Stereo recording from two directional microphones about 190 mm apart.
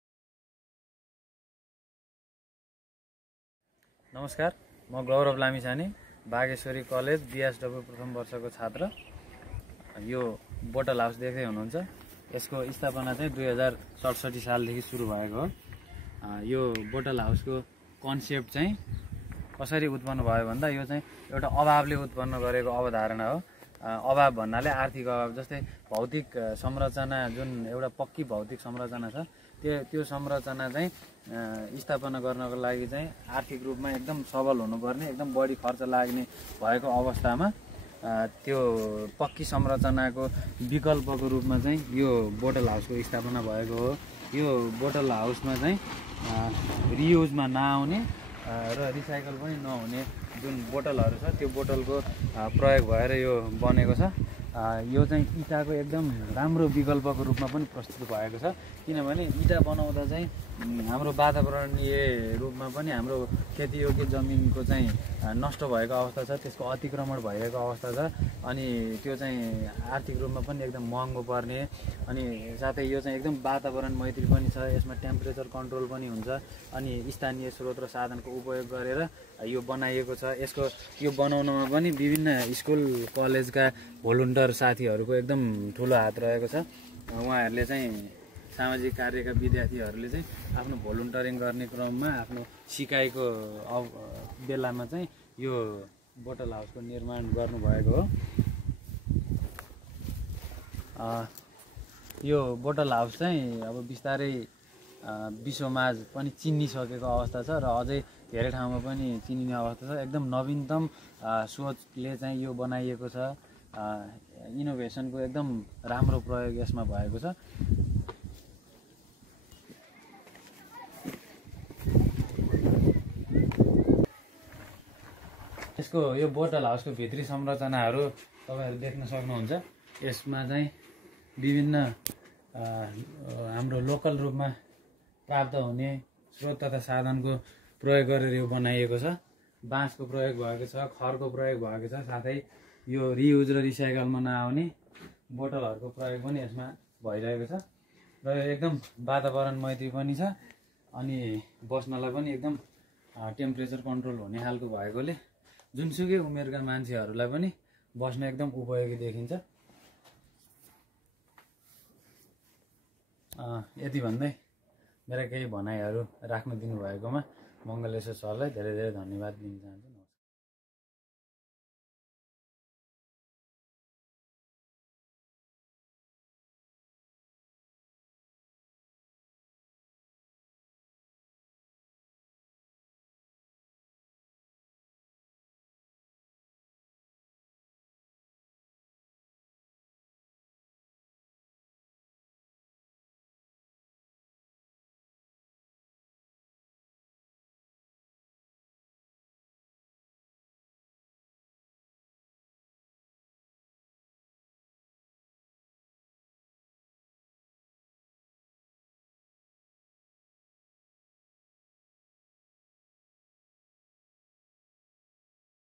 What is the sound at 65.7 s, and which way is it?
Speech, 15° right (ahead or behind).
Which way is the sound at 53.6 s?
15° right (ahead or behind).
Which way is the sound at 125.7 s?
20° right (ahead or behind).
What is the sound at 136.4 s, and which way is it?
Speech, 50° right (ahead or behind).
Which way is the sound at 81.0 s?
50° right (ahead or behind).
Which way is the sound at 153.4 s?
30° right (ahead or behind).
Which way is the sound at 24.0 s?
Centre (ahead or behind).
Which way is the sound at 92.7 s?
35° right (ahead or behind).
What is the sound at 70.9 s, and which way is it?
Speech, 15° right (ahead or behind).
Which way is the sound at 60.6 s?
20° right (ahead or behind).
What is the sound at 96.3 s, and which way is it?
Speech, 25° left (ahead or behind).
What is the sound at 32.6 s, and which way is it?
A man's voice, 20° right (ahead or behind).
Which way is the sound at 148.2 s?
Centre (ahead or behind).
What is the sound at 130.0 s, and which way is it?
Speech, 55° right (ahead or behind).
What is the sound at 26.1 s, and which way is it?
Speech, 15° right (ahead or behind).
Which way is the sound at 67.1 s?
10° right (ahead or behind).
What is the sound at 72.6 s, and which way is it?
Speech, 20° right (ahead or behind).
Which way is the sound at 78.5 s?
15° right (ahead or behind).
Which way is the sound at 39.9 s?
15° right (ahead or behind).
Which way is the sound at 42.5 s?
45° right (ahead or behind).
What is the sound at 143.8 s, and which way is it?
Speech, 40° left (ahead or behind).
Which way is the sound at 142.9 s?
55° left (ahead or behind).